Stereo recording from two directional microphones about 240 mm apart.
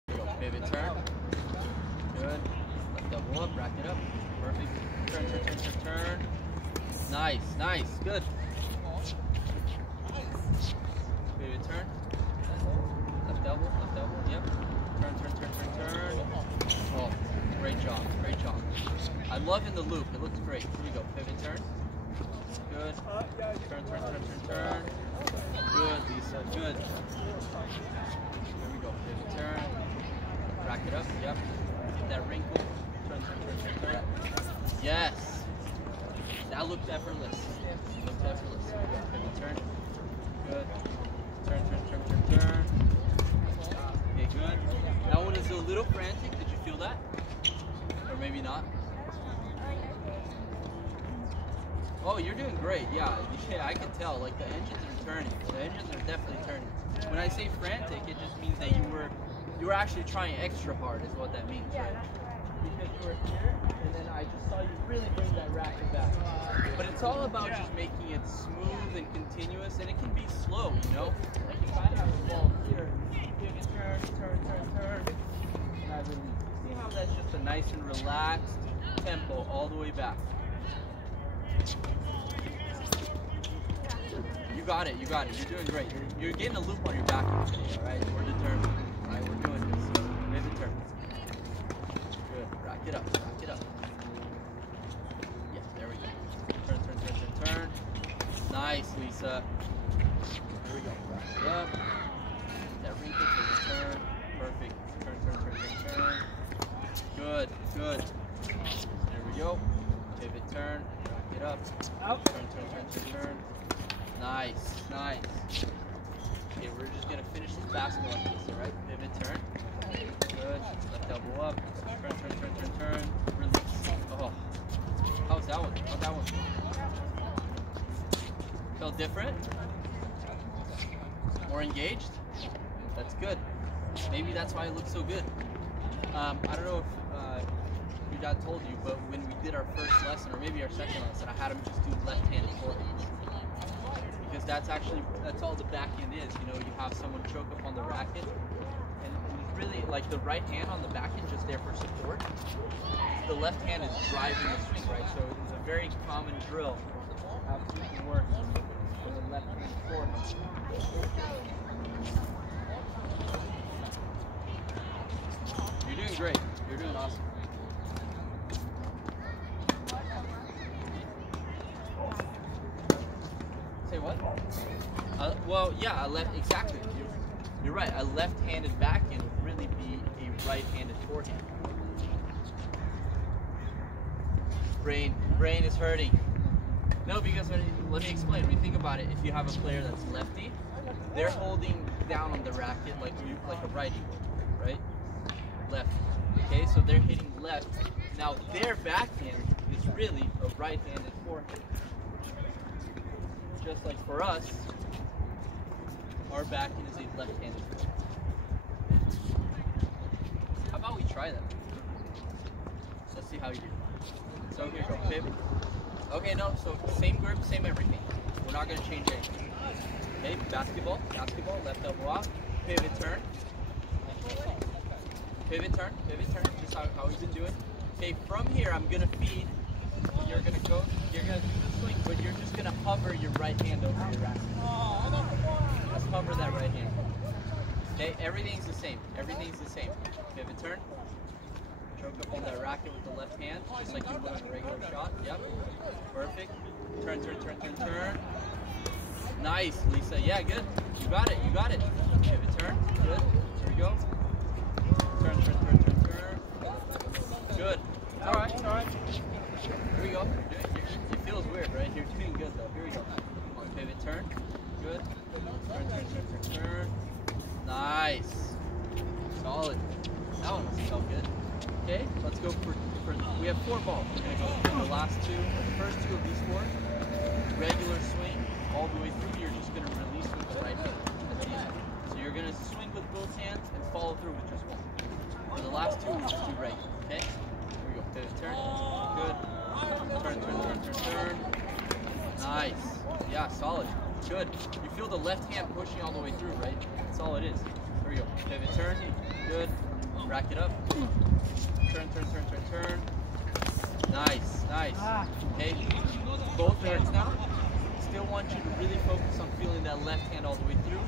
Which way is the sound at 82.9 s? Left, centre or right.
Centre.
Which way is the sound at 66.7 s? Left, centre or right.
Centre.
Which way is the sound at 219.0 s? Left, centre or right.
Centre.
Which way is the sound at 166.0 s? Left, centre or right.
Centre.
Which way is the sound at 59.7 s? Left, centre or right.
Centre.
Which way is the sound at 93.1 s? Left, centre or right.
Centre.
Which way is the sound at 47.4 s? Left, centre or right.
Right.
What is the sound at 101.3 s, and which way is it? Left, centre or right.
Speech, right.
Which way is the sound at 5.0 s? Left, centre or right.
Right.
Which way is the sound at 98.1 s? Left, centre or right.
Centre.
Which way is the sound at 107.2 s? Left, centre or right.
Centre.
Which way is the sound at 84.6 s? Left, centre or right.
Centre.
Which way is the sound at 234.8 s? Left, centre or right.
Right.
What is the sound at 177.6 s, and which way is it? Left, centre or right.
Speech, centre.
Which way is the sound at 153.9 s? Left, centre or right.
Right.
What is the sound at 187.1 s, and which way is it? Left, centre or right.
Speech, centre.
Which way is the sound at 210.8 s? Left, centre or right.
Centre.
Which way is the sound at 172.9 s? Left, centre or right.
Centre.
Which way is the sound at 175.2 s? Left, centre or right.
Centre.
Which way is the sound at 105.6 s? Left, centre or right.
Right.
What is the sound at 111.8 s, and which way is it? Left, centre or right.
Speech, centre.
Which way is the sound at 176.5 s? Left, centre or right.
Left.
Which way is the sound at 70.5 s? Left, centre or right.
Centre.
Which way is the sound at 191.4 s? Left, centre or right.
Centre.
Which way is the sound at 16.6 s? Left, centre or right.
Centre.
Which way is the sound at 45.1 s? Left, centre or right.
Centre.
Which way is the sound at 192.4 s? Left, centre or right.
Centre.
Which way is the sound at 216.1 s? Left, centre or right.
Centre.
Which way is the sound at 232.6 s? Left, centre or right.
Centre.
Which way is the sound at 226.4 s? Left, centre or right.
Centre.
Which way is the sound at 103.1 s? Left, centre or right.
Right.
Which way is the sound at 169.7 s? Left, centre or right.
Centre.